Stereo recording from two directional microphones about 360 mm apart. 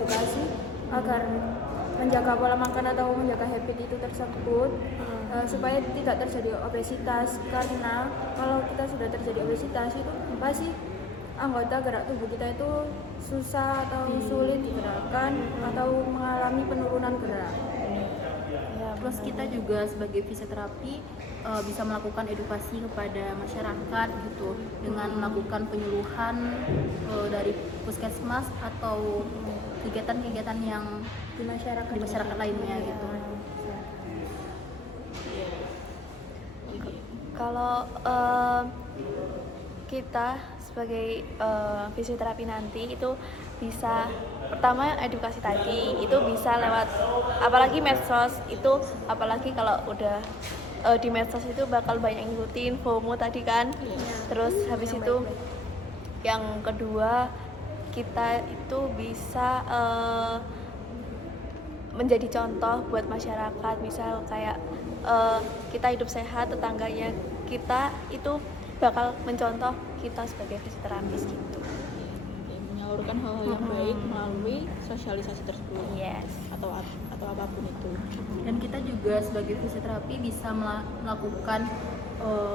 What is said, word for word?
edukasi agar menjaga pola makan atau menjaga habit itu tersebut hmm. uh, supaya tidak terjadi obesitas, karena kalau kita sudah terjadi obesitas itu pasti anggota gerak tubuh kita itu susah atau hmm. sulit digerakkan hmm. atau mengalami penurunan gerak. Ya, terus kita juga sebagai fisioterapi uh, bisa melakukan edukasi kepada masyarakat gitu dengan melakukan penyuluhan uh, dari puskesmas atau kegiatan-kegiatan yang di masyarakat di masyarakat lainnya ya. Gitu. Kalau uh, kita sebagai uh, fisioterapi nanti itu bisa pertama edukasi tadi itu bisa lewat apalagi medsos itu apalagi kalau udah uh, di medsos itu bakal banyak ngikutin FOMO tadi kan ya. Terus habis yang itu baik-baik. Yang kedua kita itu bisa uh, menjadi contoh buat masyarakat, misal kayak uh, kita hidup sehat, tetangganya kita itu bakal mencontoh kita sebagai fisioterapis gitu. Menyalurkan hal-hal yang hmm. baik melalui sosialisasi tersebut, yes. atau atau apapun itu. Dan kita juga sebagai fisioterapi bisa melakukan uh,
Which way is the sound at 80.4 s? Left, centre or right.
Centre.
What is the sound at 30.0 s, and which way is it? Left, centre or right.
Mantra, centre.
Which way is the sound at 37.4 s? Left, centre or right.
Centre.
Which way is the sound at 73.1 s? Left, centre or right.
Centre.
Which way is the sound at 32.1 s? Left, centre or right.
Centre.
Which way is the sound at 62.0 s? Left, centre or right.
Centre.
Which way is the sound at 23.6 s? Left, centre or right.
Centre.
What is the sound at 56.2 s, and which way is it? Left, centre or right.
A woman's voice, centre.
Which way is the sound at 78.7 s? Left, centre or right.
Centre.